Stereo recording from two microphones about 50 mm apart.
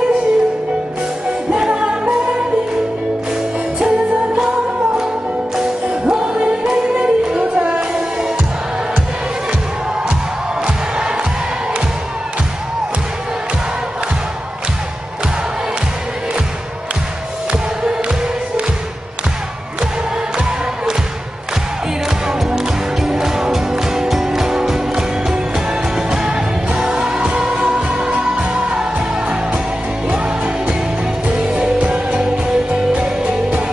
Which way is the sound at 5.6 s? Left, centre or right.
Centre.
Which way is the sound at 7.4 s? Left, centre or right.
Right.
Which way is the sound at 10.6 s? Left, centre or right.
Centre.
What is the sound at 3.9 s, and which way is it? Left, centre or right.
Music, right.